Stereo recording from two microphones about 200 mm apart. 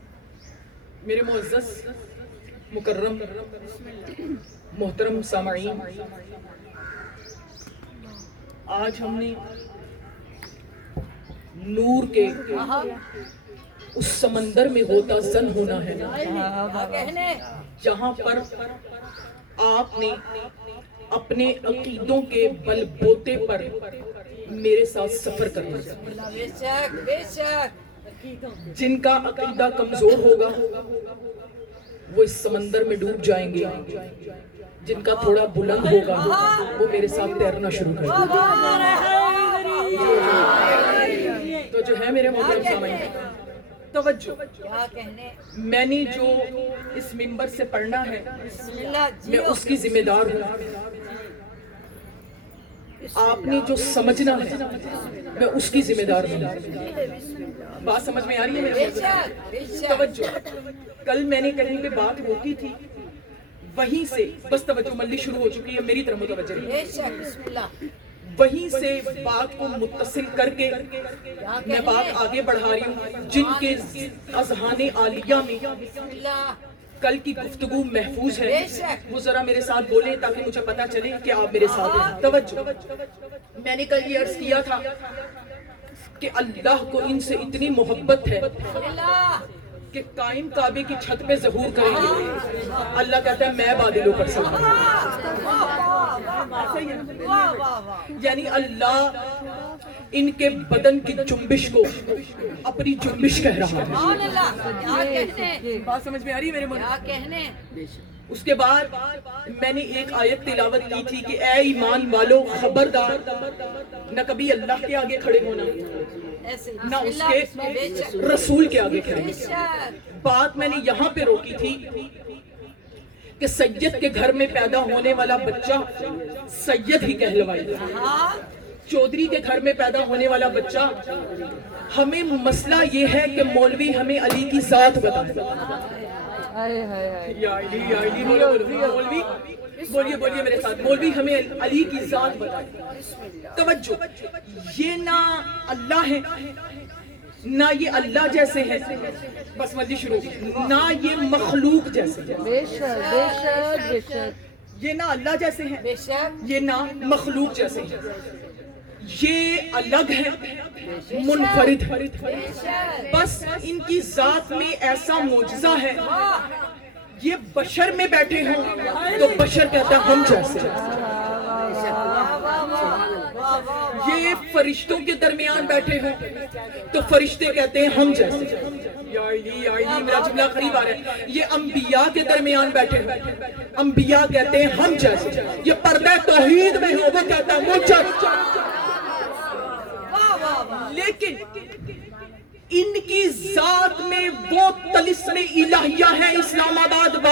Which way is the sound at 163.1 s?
50° right (ahead or behind).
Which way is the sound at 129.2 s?
55° right (ahead or behind).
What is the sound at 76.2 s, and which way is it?
A woman's voice, 30° right (ahead or behind).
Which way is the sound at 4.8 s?
50° right (ahead or behind).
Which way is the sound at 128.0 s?
25° right (ahead or behind).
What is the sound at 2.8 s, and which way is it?
A woman's voice, 50° right (ahead or behind).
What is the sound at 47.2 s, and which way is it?
Speech, 50° right (ahead or behind).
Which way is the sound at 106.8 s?
25° right (ahead or behind).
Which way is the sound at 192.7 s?
50° right (ahead or behind).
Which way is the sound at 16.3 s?
30° right (ahead or behind).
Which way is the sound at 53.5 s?
50° right (ahead or behind).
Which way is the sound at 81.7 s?
30° right (ahead or behind).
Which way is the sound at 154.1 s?
35° right (ahead or behind).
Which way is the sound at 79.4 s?
50° right (ahead or behind).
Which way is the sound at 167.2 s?
50° right (ahead or behind).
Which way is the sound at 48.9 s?
30° right (ahead or behind).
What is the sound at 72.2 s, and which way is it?
A man's voice, 50° right (ahead or behind).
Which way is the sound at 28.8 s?
50° right (ahead or behind).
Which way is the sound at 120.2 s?
50° right (ahead or behind).